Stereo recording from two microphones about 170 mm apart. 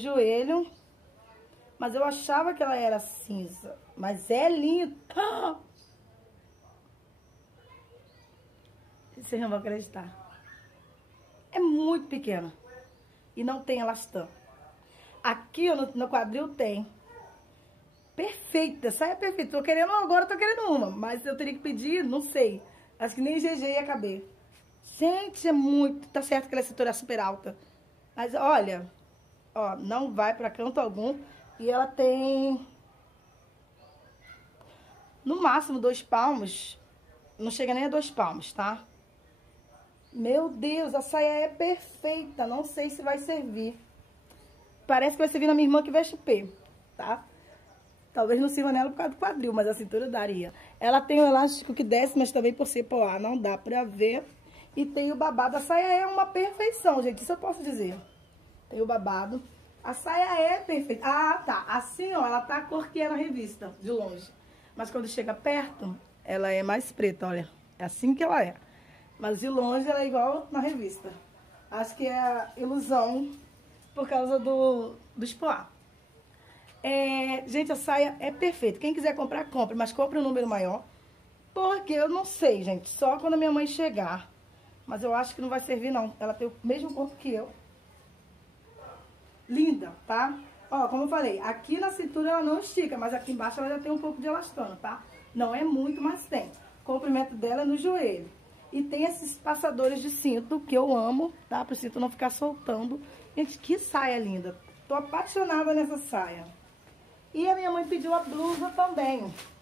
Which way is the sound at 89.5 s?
15° left (ahead or behind).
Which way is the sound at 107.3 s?
Centre (ahead or behind).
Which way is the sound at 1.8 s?
10° left (ahead or behind).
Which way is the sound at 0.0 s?
10° left (ahead or behind).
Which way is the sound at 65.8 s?
5° left (ahead or behind).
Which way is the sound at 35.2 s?
5° left (ahead or behind).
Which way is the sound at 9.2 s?
10° left (ahead or behind).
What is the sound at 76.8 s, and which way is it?
A woman's voice, 10° left (ahead or behind).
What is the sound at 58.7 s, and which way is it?
A woman's voice, 30° left (ahead or behind).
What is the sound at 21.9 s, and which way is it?
A woman's voice, 10° left (ahead or behind).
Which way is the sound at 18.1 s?
10° left (ahead or behind).